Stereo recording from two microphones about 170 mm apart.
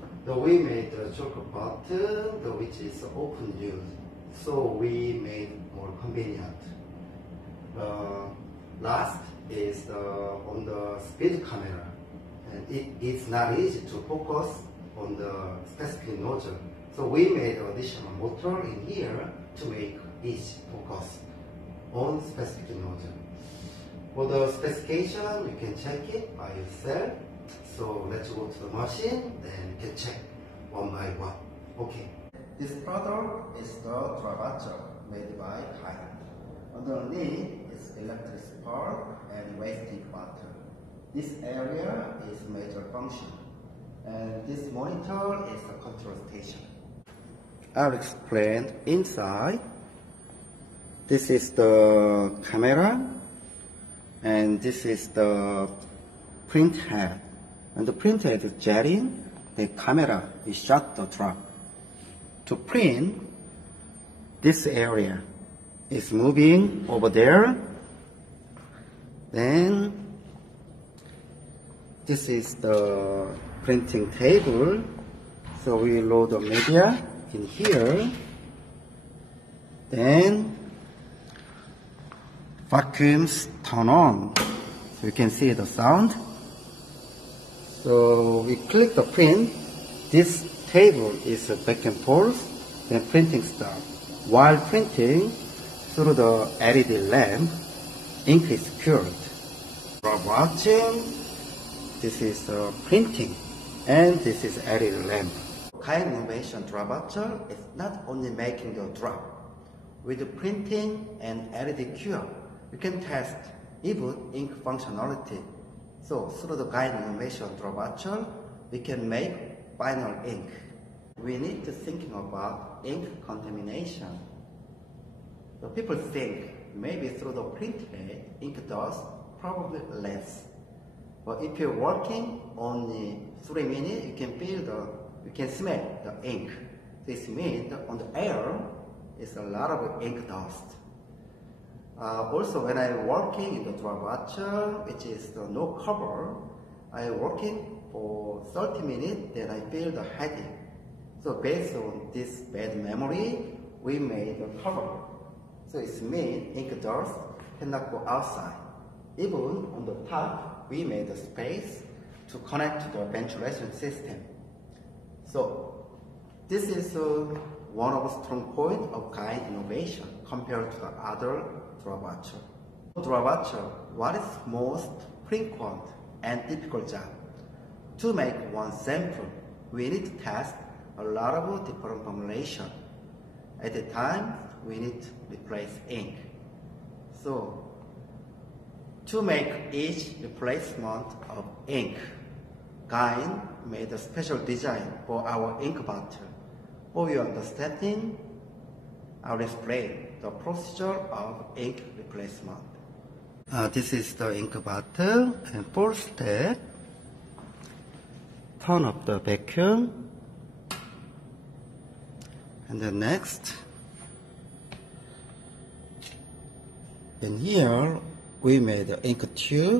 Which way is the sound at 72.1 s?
25° right (ahead or behind).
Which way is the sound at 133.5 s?
10° left (ahead or behind).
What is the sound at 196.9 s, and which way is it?
A man's voice, centre (ahead or behind).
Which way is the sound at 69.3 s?
Centre (ahead or behind).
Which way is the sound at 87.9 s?
30° right (ahead or behind).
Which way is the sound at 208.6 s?
10° right (ahead or behind).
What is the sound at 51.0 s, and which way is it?
Speech, 15° right (ahead or behind).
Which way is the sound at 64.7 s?
10° right (ahead or behind).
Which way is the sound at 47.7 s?
5° right (ahead or behind).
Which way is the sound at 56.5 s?
10° right (ahead or behind).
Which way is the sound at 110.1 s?
Centre (ahead or behind).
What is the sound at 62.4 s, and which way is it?
Mantra, centre (ahead or behind).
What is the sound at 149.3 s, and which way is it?
A man's voice, centre (ahead or behind).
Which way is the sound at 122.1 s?
5° left (ahead or behind).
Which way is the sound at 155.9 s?
20° left (ahead or behind).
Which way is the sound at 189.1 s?
Centre (ahead or behind).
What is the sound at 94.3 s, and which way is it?
A man's voice, 10° right (ahead or behind).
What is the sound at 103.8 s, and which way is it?
A man's voice, 5° right (ahead or behind).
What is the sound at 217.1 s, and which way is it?
Speech, 30° right (ahead or behind).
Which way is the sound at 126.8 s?
5° left (ahead or behind).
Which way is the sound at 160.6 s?
Centre (ahead or behind).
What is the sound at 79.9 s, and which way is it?
Speech, 10° right (ahead or behind).